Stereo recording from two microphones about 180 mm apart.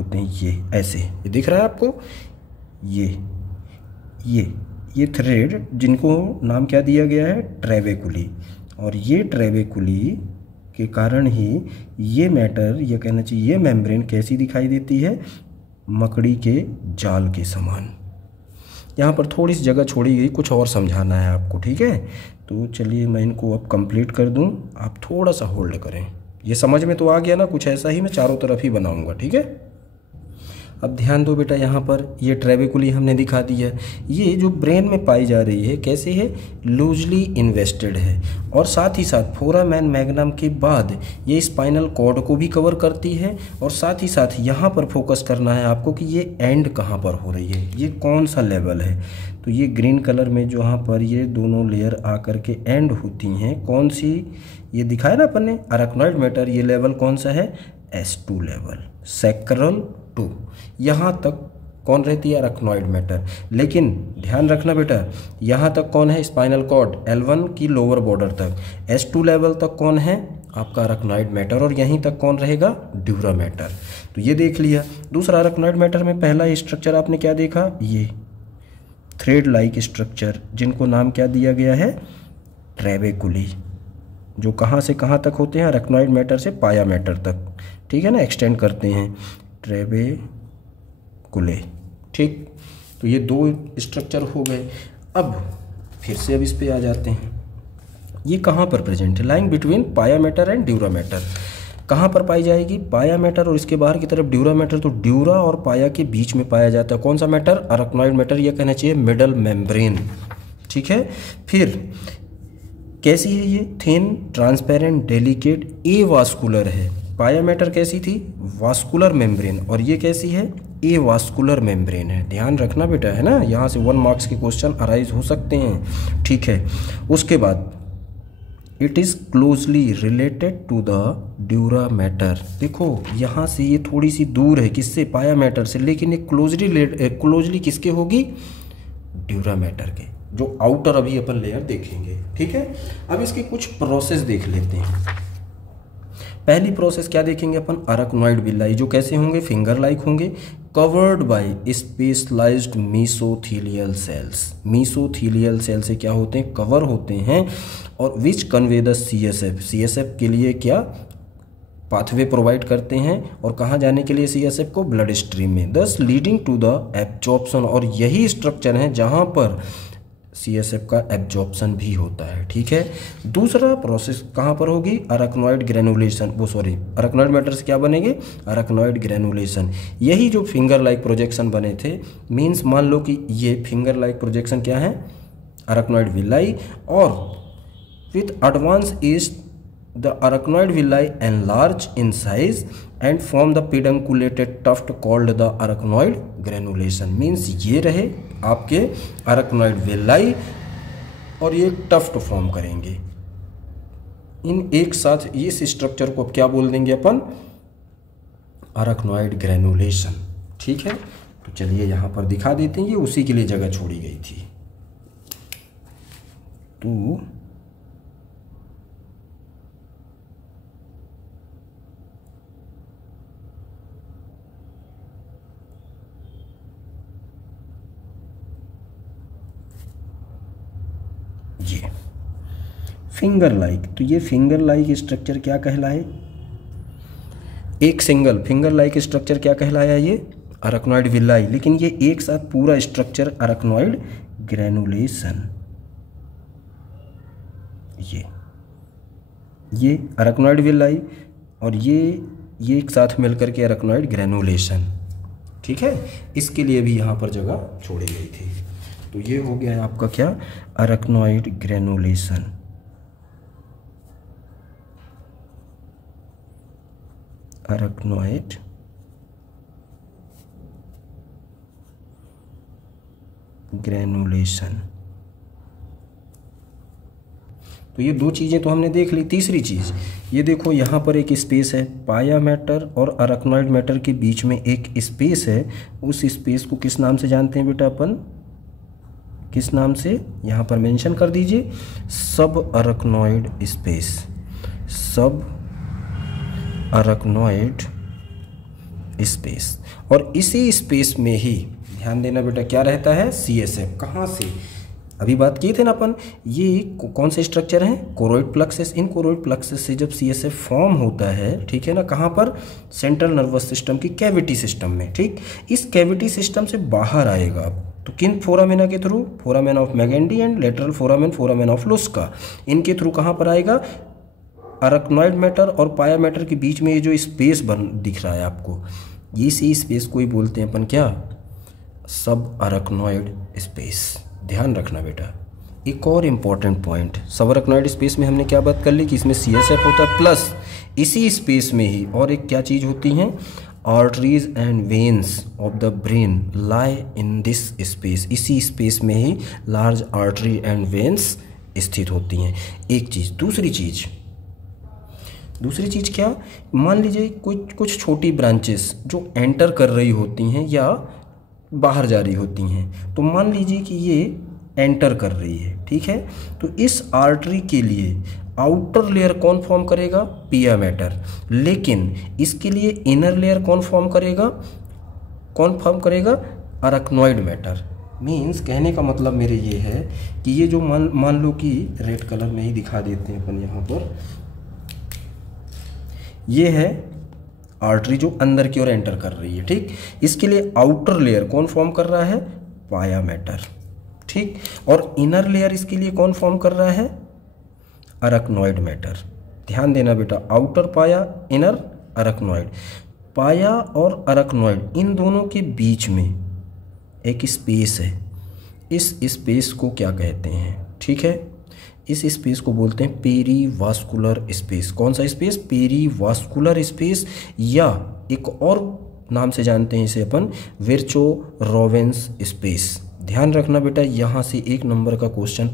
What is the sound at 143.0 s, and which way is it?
A man's voice, 45° left (ahead or behind).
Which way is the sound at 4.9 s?
75° left (ahead or behind).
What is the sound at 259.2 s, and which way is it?
Speech, 50° left (ahead or behind).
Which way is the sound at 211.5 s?
55° left (ahead or behind).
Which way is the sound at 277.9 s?
55° left (ahead or behind).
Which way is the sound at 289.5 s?
70° left (ahead or behind).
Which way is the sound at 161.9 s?
45° left (ahead or behind).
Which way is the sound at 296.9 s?
70° left (ahead or behind).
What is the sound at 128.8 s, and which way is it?
Speech, 60° left (ahead or behind).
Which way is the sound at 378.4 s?
30° left (ahead or behind).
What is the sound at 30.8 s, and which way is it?
A man's voice, 55° left (ahead or behind).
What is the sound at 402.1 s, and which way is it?
Speech, 60° left (ahead or behind).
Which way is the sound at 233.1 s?
70° left (ahead or behind).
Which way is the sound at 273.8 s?
85° left.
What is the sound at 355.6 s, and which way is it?
A man's voice, 55° left (ahead or behind).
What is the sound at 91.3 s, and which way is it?
Speech, 75° left (ahead or behind).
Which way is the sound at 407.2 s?
65° left (ahead or behind).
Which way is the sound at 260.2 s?
75° left (ahead or behind).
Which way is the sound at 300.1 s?
70° left (ahead or behind).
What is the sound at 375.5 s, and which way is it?
A man's voice, 60° left (ahead or behind).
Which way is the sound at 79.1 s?
70° left (ahead or behind).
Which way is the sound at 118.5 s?
60° left (ahead or behind).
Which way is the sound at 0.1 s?
65° left (ahead or behind).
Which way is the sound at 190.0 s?
55° left (ahead or behind).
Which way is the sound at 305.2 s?
55° left (ahead or behind).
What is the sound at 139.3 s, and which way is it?
A man's voice, 45° left (ahead or behind).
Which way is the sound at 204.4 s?
50° left (ahead or behind).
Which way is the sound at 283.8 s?
65° left (ahead or behind).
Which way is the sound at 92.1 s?
45° left (ahead or behind).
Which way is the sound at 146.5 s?
55° left (ahead or behind).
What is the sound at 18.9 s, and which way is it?
Speech, 65° left (ahead or behind).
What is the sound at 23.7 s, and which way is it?
A man's voice, 70° left (ahead or behind).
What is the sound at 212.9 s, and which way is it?
Speech, 50° left (ahead or behind).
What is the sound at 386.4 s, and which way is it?
A man's voice, 55° left (ahead or behind).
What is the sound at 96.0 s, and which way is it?
Speech, 55° left (ahead or behind).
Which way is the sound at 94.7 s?
55° left (ahead or behind).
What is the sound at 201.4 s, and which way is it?
A man's voice, 50° left (ahead or behind).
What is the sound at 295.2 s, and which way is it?
Speech, 80° left.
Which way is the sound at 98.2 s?
60° left (ahead or behind).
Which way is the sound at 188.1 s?
55° left (ahead or behind).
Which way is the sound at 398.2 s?
65° left (ahead or behind).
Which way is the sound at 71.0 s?
50° left (ahead or behind).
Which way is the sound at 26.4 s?
60° left (ahead or behind).